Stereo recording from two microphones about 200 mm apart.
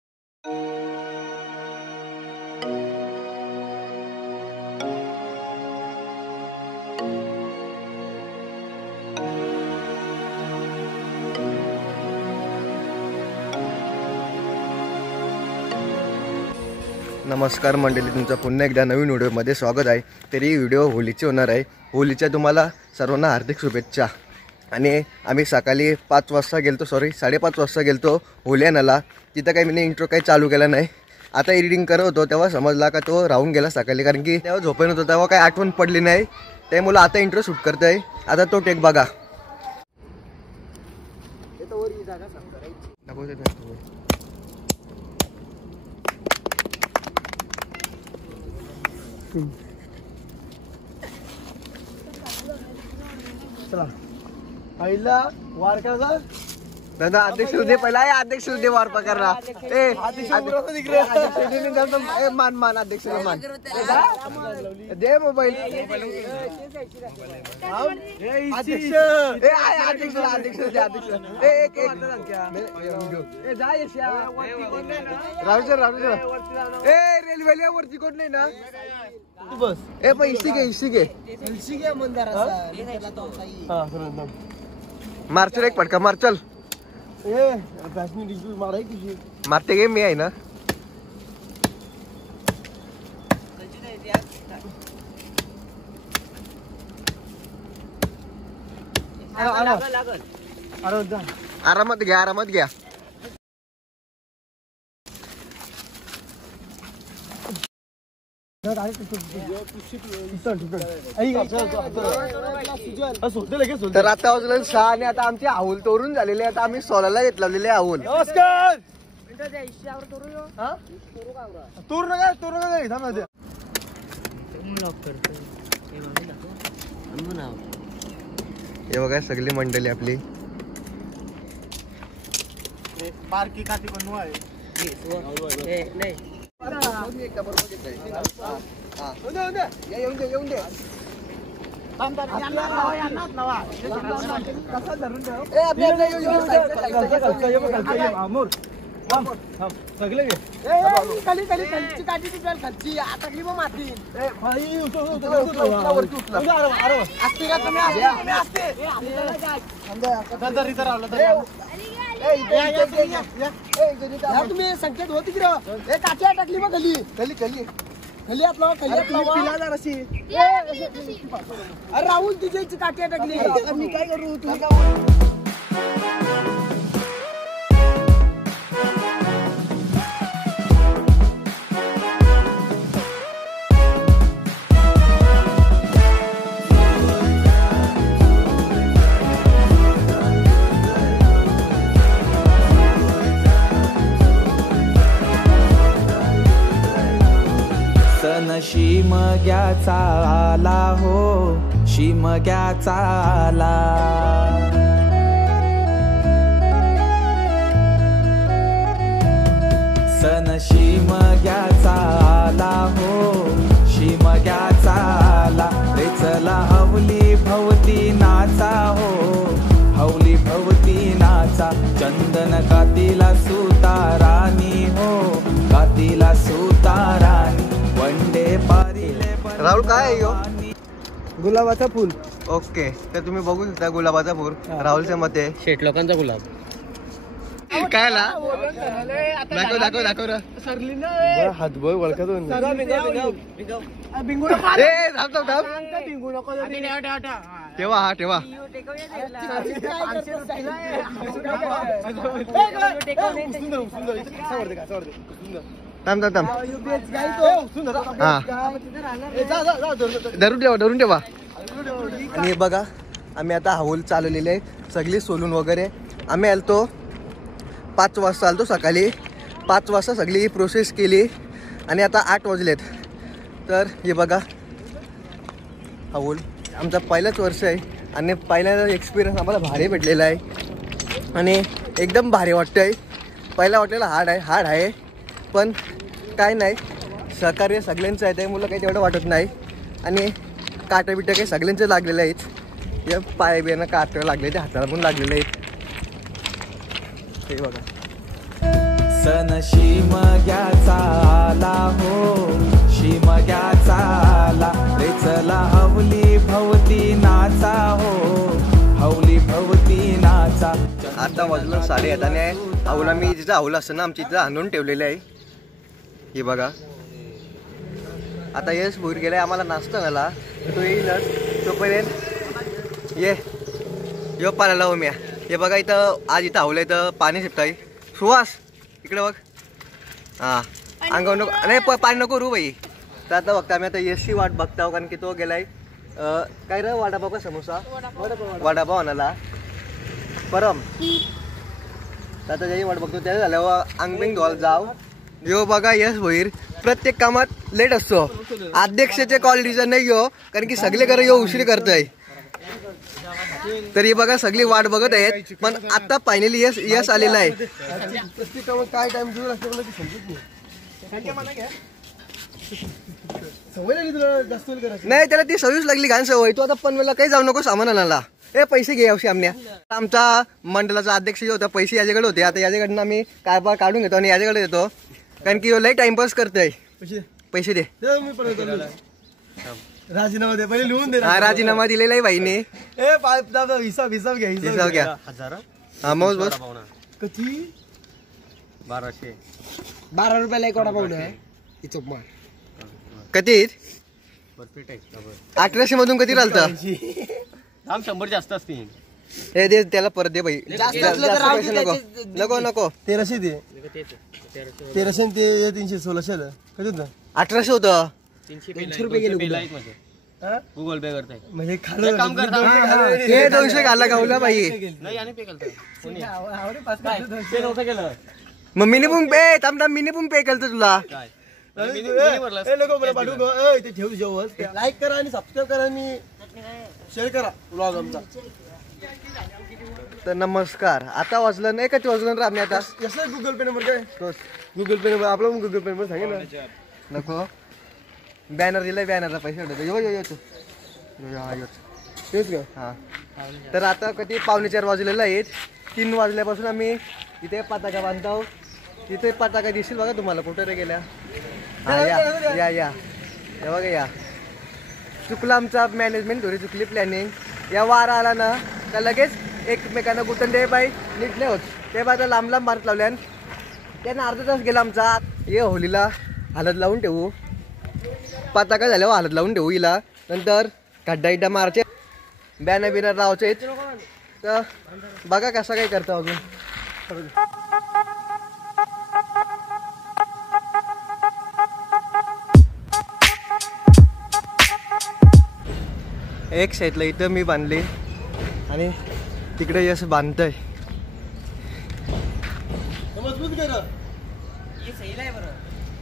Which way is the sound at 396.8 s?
45° right (ahead or behind).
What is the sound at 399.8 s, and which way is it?
A man's voice, centre (ahead or behind).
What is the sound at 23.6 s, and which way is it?
Speech, centre (ahead or behind).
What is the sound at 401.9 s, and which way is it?
A man's voice, 25° left (ahead or behind).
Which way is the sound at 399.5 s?
10° right (ahead or behind).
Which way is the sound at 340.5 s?
5° left (ahead or behind).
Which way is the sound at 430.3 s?
Centre (ahead or behind).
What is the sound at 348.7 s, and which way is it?
Speech, 5° left (ahead or behind).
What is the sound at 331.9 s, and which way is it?
Speech, 5° right (ahead or behind).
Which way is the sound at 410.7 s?
Centre (ahead or behind).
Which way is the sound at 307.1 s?
Centre (ahead or behind).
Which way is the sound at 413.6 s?
5° left (ahead or behind).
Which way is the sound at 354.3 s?
5° right (ahead or behind).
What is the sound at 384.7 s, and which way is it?
A man's voice, 5° left (ahead or behind).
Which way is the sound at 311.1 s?
Centre (ahead or behind).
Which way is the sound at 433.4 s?
40° right (ahead or behind).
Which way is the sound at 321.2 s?
45° left (ahead or behind).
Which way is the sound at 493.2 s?
30° left (ahead or behind).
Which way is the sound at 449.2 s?
20° left (ahead or behind).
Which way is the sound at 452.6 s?
15° left (ahead or behind).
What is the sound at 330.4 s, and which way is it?
Speech, 5° right (ahead or behind).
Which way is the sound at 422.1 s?
40° right (ahead or behind).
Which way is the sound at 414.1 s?
10° right (ahead or behind).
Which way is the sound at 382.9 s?
35° right (ahead or behind).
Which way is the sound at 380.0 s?
50° right (ahead or behind).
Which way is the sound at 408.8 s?
60° left (ahead or behind).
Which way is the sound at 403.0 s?
15° right (ahead or behind).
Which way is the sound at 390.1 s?
50° left (ahead or behind).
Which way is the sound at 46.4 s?
30° left (ahead or behind).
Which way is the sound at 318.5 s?
Centre (ahead or behind).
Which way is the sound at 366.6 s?
25° right (ahead or behind).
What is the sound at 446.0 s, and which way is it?
Speech, 15° left (ahead or behind).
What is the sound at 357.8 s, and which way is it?
Speech, 35° right (ahead or behind).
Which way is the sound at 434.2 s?
10° right (ahead or behind).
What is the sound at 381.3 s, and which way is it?
Speech, 5° left (ahead or behind).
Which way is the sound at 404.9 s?
25° right (ahead or behind).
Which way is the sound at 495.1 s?
Centre (ahead or behind).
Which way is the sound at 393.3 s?
Centre (ahead or behind).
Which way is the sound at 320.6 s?
50° left (ahead or behind).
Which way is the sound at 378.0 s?
50° right (ahead or behind).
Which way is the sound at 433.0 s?
20° right (ahead or behind).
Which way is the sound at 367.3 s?
5° right (ahead or behind).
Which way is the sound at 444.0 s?
Centre (ahead or behind).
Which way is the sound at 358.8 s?
25° left (ahead or behind).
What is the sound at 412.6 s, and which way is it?
Speech, 60° left (ahead or behind).